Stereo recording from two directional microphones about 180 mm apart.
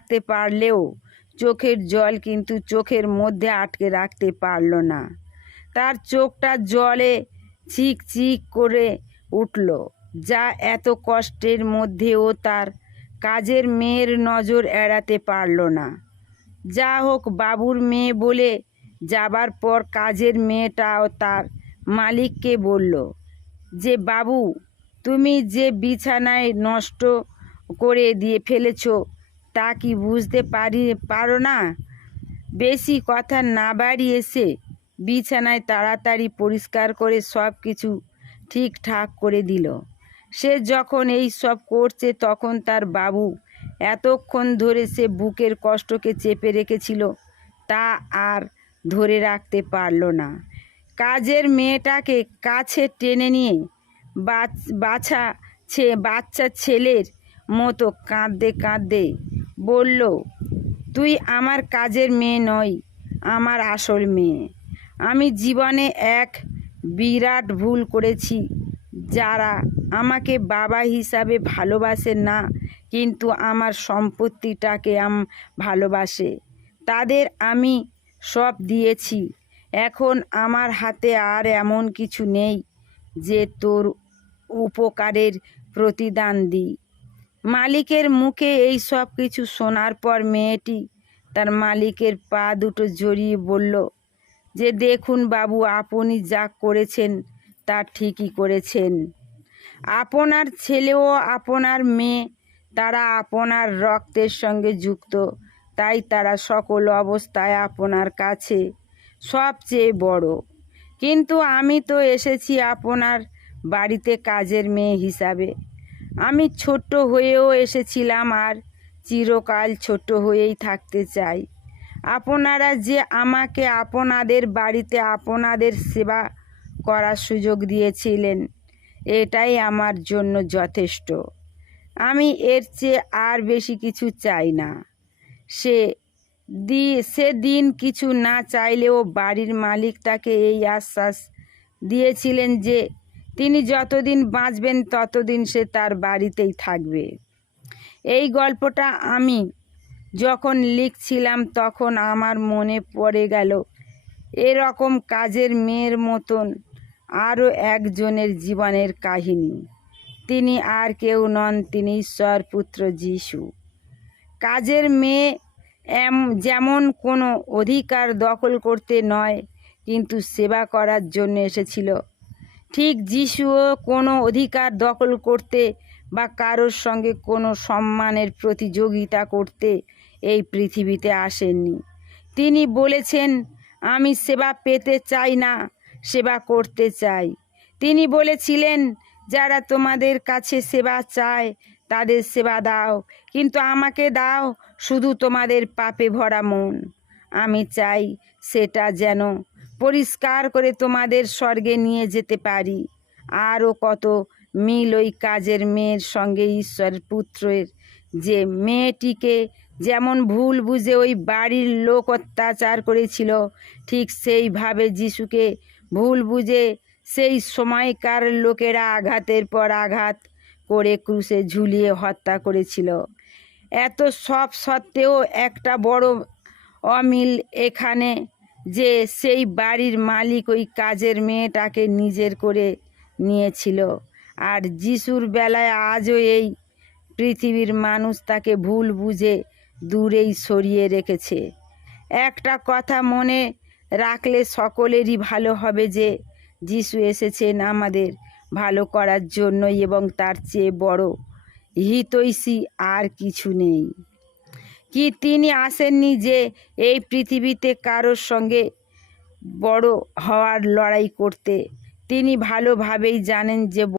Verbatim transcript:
রাখতে পারলেও চোখের জল কিন্তু চোখের মধ্যে আটকে রাখতে পারল না। তার চোখটা জলে চিক চিক করে উঠল, যা এত কষ্টের মধ্যেও তার কাজের মেয়ের নজর এড়াতে পারল না। যা হোক, বাবুর মেয়ে বলে যাবার পর কাজের মেয়েটাও তার মালিককে বলল যে, বাবু, তুমি যে বিছানায় নষ্ট করে দিয়ে ফেলেছ তা কি বুঝতে পারি পারো না? বেশি কথা না বাড়িয়ে এসে বিছানায় তাড়াতাড়ি পরিষ্কার করে সব কিছু ঠিকঠাক করে দিল। সে যখন এই সব করছে তখন তার বাবু এতক্ষণ ধরে সে বুকের কষ্টকে চেপে রেখেছিল তা আর ধরে রাখতে পারল না। কাজের মেয়েটাকে কাছে টেনে নিয়ে বাচ্চা ছে বাচ্চা ছেলের মতো কাঁদতে কাঁদতে বলল, তুই আমার কাজের মেয়ে নই, আমার আসল মেয়ে। আমি জীবনে এক বিরাট ভুল করেছি। যারা আমাকে বাবা হিসাবে ভালোবাসে না কিন্তু আমার সম্পত্তিটাকে আম ভালোবাসে, তাদের আমি সব দিয়েছি। এখন আমার হাতে আর এমন কিছু নেই যে তোর উপকারের প্রতিদান দিই। মালিকের মুখে এই সব কিছু শোনার পর মেয়েটি তার মালিকের পা দুটো জড়িয়ে বলল যে, দেখুন বাবু, আপনি যা করেছেন তা ঠিকই করেছেন। আপনার ছেলেও আপনার মেয়ে, তারা আপনার রক্তের সঙ্গে যুক্ত, তাই তারা সকল অবস্থায় আপনার কাছে সবচেয়ে বড়। কিন্তু আমি তো এসেছি আপনার বাড়িতে কাজের মেয়ে হিসাবে। আমি ছোট্ট হয়েও এসেছিলাম আর চিরকাল ছোট হয়েই থাকতে চাই। আপনারা যে আমাকে আপনাদের বাড়িতে আপনাদের সেবা করার সুযোগ দিয়েছিলেন, এটাই আমার জন্য যথেষ্ট। আমি এর চেয়ে আর বেশি কিছু চাই না। সে দি সেদিন কিছু না চাইলেও বাড়ির মালিক তাকে এই আশ্বাস দিয়েছিলেন যে তিনি যতদিন বাঁচবেন ততদিন সে তার বাড়িতেই থাকবে। এই গল্পটা আমি যখন লিখছিলাম তখন আমার মনে পড়ে গেল এরকম কাজের মেয়ের মতন আরও একজনের জীবনের কাহিনী। তিনি আর কেউ নন, তিনি ঈশ্বর পুত্র যিশু। কাজের মেয়ে এম যেমন কোনো অধিকার দখল করতে নয় কিন্তু সেবা করার জন্য এসেছিল, ঠিক যিশুও কোনো অধিকার দখল করতে বা কারোর সঙ্গে কোনো সম্মানের প্রতিযোগিতা করতে এই পৃথিবীতে আসেননি। তিনি বলেছেন, আমি সেবা পেতে চাই না, সেবা করতে চাই। তিনি বলেছিলেন, যারা তোমাদের কাছে সেবা চায় তাদের সেবা দাও, কিন্তু আমাকে দাও শুধু তোমাদের পাপে ভরা মন। আমি চাই সেটা যেন পরিষ্কার করে তোমাদের স্বর্গে নিয়ে যেতে পারি। আরও কত মিল ওই কাজের মেয়ের সঙ্গে ঈশ্বর পুত্রের, যে মেয়েটিকে যেমন ভুল বুঝে ওই বাড়ির লোক অত্যাচার করেছিল, ঠিক সেইভাবে যিশুকে ভুল বুঝে সেই সময়কার লোকেরা আঘাতের পর আঘাত করে ক্রুশে ঝুলিয়ে হত্যা করেছিল। এত সব সত্ত্বেও একটা বড় অমিল এখানে, যে সেই বাড়ির মালিক ওই কাজের মেয়েটাকে নিজের করে নিয়েছিল, আর যিশুর বেলায় আজও এই পৃথিবীর মানুষ তাকে ভুল বুঝে দূরেই সরিয়ে রেখেছে। একটা কথা মনে রাখলে সকলেরই ভালো হবে যে যিশু এসেছেন আমাদের ভালো করার জন্যই, এবং তার চেয়ে বড় হিতৈষী আর কিছু নেই। কি তিনি আসেননি যে এই পৃথিবীতে কারোর সঙ্গে বড় হওয়ার লড়াই করতে? তিনি ভালোভাবেই জানেন যে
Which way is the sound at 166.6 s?
15° left (ahead or behind).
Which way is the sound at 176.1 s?
35° left (ahead or behind).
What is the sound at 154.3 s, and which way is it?
Speech, 30° left (ahead or behind).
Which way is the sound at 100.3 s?
30° left (ahead or behind).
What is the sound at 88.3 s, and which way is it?
Speech, 40° left (ahead or behind).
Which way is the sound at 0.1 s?
35° left (ahead or behind).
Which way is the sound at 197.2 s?
30° left (ahead or behind).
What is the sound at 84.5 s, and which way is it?
Speech, 30° left (ahead or behind).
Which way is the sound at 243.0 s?
25° left (ahead or behind).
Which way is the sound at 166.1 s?
15° left (ahead or behind).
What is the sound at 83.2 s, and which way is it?
Music, 30° left (ahead or behind).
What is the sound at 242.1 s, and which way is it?
Speech, 35° left (ahead or behind).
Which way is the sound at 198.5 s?
30° left (ahead or behind).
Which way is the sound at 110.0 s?
25° left (ahead or behind).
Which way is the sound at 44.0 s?
30° left (ahead or behind).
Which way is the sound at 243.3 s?
35° left (ahead or behind).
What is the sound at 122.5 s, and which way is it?
Speech, 30° left (ahead or behind).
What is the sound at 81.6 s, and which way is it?
Music, 25° left (ahead or behind).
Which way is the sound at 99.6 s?
30° left (ahead or behind).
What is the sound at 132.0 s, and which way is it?
Speech, 30° left (ahead or behind).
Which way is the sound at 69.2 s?
35° left (ahead or behind).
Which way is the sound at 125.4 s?
30° left (ahead or behind).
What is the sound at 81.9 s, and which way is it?
Speech, 35° left (ahead or behind).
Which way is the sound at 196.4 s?
20° left (ahead or behind).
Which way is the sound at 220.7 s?
30° left (ahead or behind).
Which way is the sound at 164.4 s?
25° left (ahead or behind).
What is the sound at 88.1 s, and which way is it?
Speech, 25° left (ahead or behind).